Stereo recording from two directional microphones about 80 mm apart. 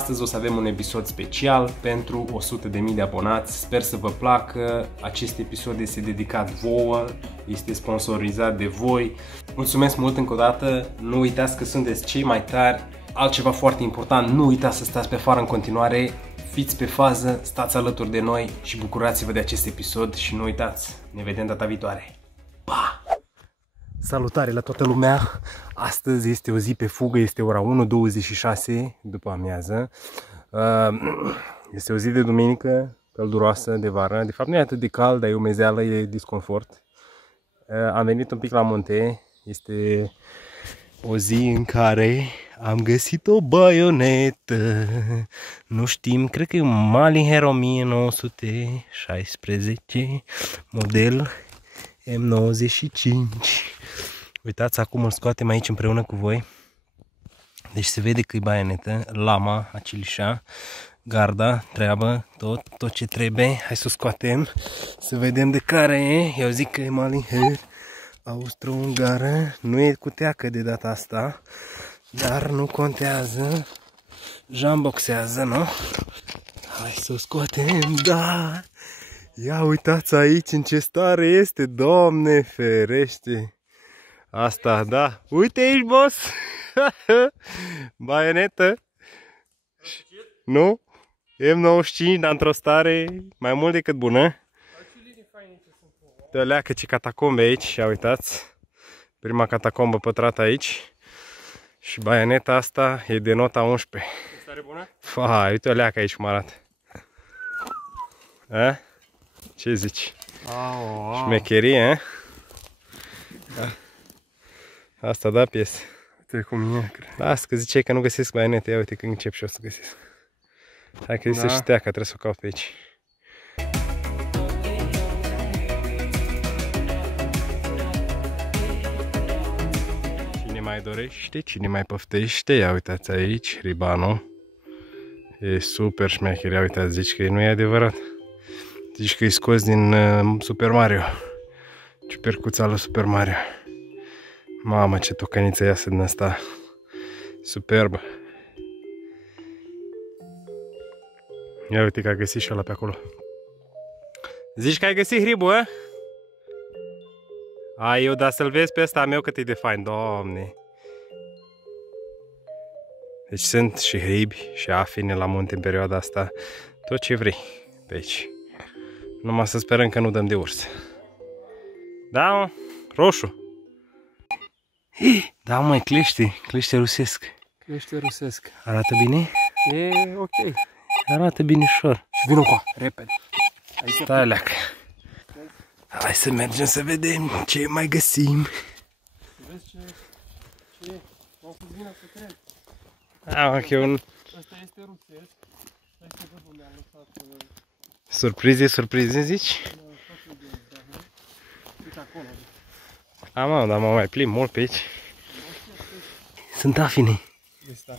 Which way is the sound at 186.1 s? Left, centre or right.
Centre.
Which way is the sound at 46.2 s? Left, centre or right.
Centre.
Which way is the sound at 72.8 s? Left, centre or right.
Right.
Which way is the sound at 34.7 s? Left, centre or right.
Right.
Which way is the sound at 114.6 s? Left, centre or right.
Centre.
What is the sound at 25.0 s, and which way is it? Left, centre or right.
Speech, right.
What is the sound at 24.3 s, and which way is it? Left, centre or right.
Speech, right.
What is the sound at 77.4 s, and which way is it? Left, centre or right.
Speech, right.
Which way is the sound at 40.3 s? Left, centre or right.
Right.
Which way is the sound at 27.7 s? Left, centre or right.
Right.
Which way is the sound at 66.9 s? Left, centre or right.
Right.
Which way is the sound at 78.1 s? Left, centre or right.
Right.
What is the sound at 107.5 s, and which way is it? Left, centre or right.
Whistling, centre.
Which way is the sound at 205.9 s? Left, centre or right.
Right.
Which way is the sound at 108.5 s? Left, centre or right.
Centre.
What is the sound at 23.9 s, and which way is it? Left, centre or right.
Speech, right.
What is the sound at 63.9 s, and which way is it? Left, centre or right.
Speech, centre.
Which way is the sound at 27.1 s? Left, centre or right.
Centre.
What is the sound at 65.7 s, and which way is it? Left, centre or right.
Speech, centre.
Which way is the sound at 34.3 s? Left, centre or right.
Centre.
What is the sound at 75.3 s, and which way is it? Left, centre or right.
Speech, right.